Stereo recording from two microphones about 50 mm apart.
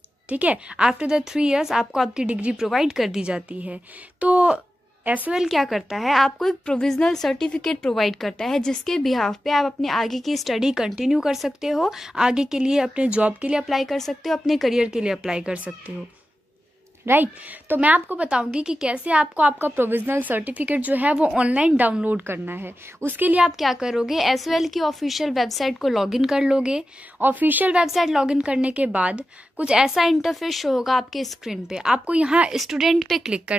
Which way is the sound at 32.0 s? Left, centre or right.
Right.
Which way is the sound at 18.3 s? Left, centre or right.
Centre.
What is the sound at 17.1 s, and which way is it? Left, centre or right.
Speech, right.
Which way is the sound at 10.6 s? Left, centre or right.
Centre.